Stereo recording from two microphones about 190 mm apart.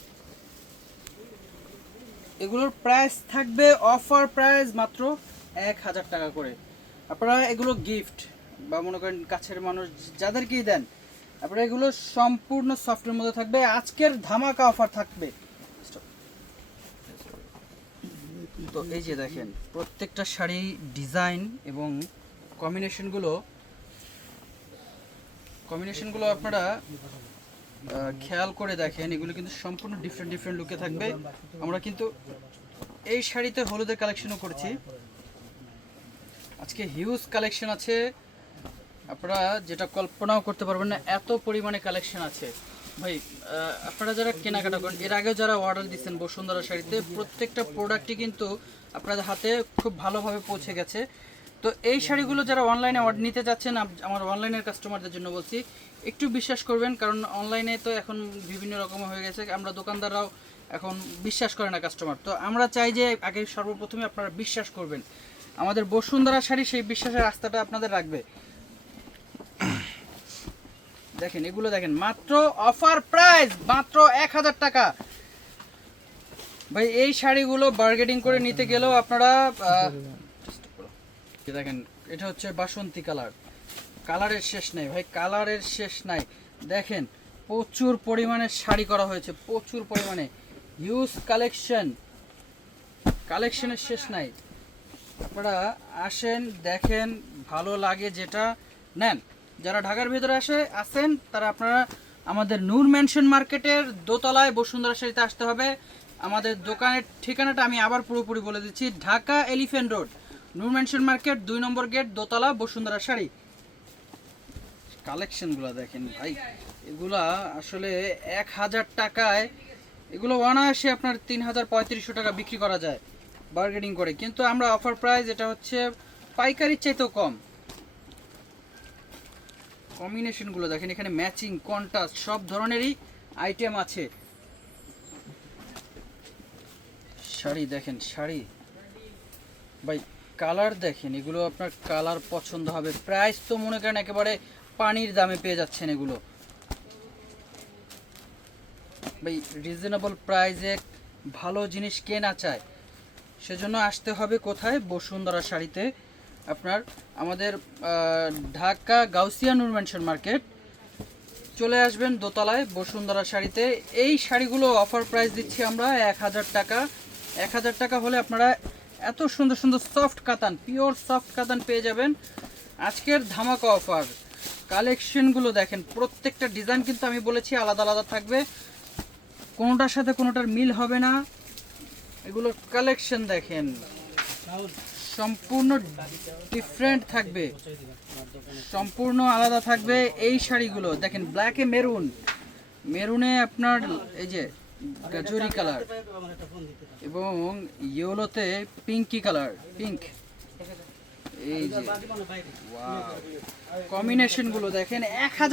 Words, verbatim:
এগুলোর প্রাইস থাকবে offer price মাত্র এক হাজার টাকা করে। আপনারা এগুলো গিফট বা মনে করেন কাছের মানুষ যাদেরকেই দেন, আপনারা এগুলো সম্পূর্ণ সফটের মধ্যে থাকবে। আজকের ধামাকা অফার থাকবে। তো এই যে দেখেন প্রত্যেকটা শাড়ি ডিজাইন এবং কম্বিনেশনগুলো কম্বিনেশনগুলো আপনারা খেয়াল করে দেখেন, এগুলো কিন্তু সম্পূর্ণ ডিফারেন্ট ডিফারেন্ট লুকে থাকবে। আমরা কিন্তু এই শাড়িতে হলুদের কালেকশনও করেছি। আজকে হিউজ কালেকশন আছে, আপনারা যেটা কল্পনাও করতে পারবেন না, এত পরিমাণে কালেকশন আছে ভাই। আপনারা যারা কেনাকাটা করেন, এর আগেও যারা অর্ডার দিচ্ছেন বসুন্ধরা শাড়িতে, প্রত্যেকটা প্রোডাক্টই কিন্তু আপনাদের হাতে খুব ভালোভাবে পৌঁছে গেছে। তো এই শাড়িগুলো যারা অনলাইনে অর্ডার নিতে যাচ্ছেন, আমার অনলাইনের কাস্টমারদের জন্য বলছি, একটু বিশ্বাস করবেন, কারণ অনলাইনে তো এখন বিভিন্ন রকম হয়ে গেছে, আমরা দোকানদাররাও এখন বিশ্বাস করে না কাস্টমার। তো আমরা চাই যে আগে সর্বপ্রথমে আপনারা বিশ্বাস করবেন, আমাদের বসুন্ধরা শাড়ি সেই বিশ্বাসের রাস্তাটা আপনাদের রাখবে। দেখেন এগুলো দেখেন, মাত্র অফার প্রাইস মাত্র এক হাজার টাকা ভাই। এই শাড়িগুলো বার্গেনিং করে নিতে গেলেও আপনারা দেখেন, এটা হচ্ছে বাসন্তী কালার, কালারের শেষ নাই ভাই, কালারের শেষ নাই। দেখেন প্রচুর পরিমাণে শাড়ি করা হয়েছে, প্রচুর পরিমাণে হিউজ কালেকশন, কালেকশনের শেষ নাই। আপনারা আসেন, দেখেন, ভালো লাগে যেটা নেন। যারা ঢাকার ভিতরে আসে আসেন তারা আপনারা আমাদের নূর ম্যানশন মার্কেটের দোতলায় বসুন্ধরা শাড়িতে আসতে হবে। আমাদের দোকানের ঠিকানাটা আমি আবার পুরোপুরি বলে দিচ্ছি, ঢাকা এলিফ্যান্ট রোড, নূর ম্যানশন মার্কেট, দুই নম্বর গেট, দোতলা, বসুন্ধরা শাড়ি। কালেকশনগুলো দেখেন ভাই, এগুলা আসলে এক হাজার টাকায় এগুলো অনায়াসে আপনার তিন হাজার পঁয়ত্রিশশো টাকা বিক্রি করা যায় বার্গেনিং করে, কিন্তু আমরা অফার প্রাইস এটা হচ্ছে পাইকারির চাইতেও কম। কম্বিনেশনগুলো দেখেন, এখানে ম্যাচিং, কন্ট্রাস্ট সব ধরনেরই আইটেম আছে। শাড়ি দেখেন, শাড়ি ভাই কালার দেখেন, এগুলো আপনার কালার পছন্দ হবে। প্রাইস তো মনে করেন একেবারে পানির দামে পেয়ে যাচ্ছেন এগুলো ভাই, রিজনেবল প্রাইসে ভালো জিনিস কে না চায়। সেজন্য আসতে হবে কোথায়? বসুন্ধরা শাড়িতে। আপনার আমাদের ঢাকা গাউসিয়া নূর ম্যানশন মার্কেট, চলে আসবেন দোতলায় বসুন্ধরা শাড়িতে। এই শাড়িগুলো অফার প্রাইস দিচ্ছি আমরা এক হাজার টাকা। এক হাজার টাকা হলে আপনারা এত সুন্দর সুন্দর সফট কাতান, পিওর সফট কাতান পেয়ে যাবেন। আজকের ধামাকা অফার কালেকশনগুলো দেখেন, প্রত্যেকটা ডিজাইন কিন্তু আমি বলেছি আলাদা আলাদা থাকবে, কোনোটার সাথে কোনোটার মিল হবে না। এগুলোর কালেকশন দেখেন সম্পূর্ণ ডিফারেন্ট থাকবে, সম্পূর্ণ আলাদা থাকবে। এই শাড়িগুলো দেখেন ব্ল্যাকে মেরুন, মেরুনে আপনার এই যে গাজরি কালার এবং ইয়েলোতে পিঙ্কি কালার, পিঙ্ক। এই যে কম্বিনেশনগুলো দেখেন এক হাজার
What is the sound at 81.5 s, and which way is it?
Speech, centre (ahead or behind).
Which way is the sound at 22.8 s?
10° left (ahead or behind).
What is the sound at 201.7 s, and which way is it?
Speech, 50° right (ahead or behind).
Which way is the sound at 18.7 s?
Centre (ahead or behind).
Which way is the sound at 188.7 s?
5° left (ahead or behind).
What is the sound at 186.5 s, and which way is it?
Speech, 5° left (ahead or behind).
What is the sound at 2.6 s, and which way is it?
Speech, 35° left (ahead or behind).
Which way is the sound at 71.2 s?
Centre (ahead or behind).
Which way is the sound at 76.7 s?
Centre (ahead or behind).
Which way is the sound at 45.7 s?
Centre (ahead or behind).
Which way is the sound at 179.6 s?
5° right (ahead or behind).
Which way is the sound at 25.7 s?
Centre (ahead or behind).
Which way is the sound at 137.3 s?
Centre (ahead or behind).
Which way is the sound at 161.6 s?
5° left (ahead or behind).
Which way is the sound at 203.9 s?
5° left (ahead or behind).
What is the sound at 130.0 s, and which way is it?
Speech, 5° left (ahead or behind).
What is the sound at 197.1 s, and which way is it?
Speech, 5° left (ahead or behind).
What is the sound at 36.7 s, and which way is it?
Speech, centre (ahead or behind).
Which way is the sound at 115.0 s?
5° left (ahead or behind).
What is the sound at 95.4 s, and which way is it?
Speech, 10° left (ahead or behind).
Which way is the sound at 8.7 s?
15° left (ahead or behind).